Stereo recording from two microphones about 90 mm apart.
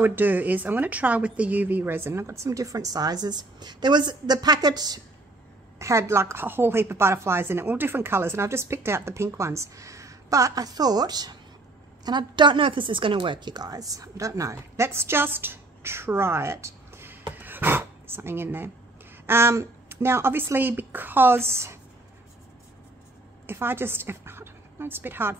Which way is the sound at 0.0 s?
20° right (ahead or behind).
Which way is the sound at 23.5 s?
25° right (ahead or behind).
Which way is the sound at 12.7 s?
70° right (ahead or behind).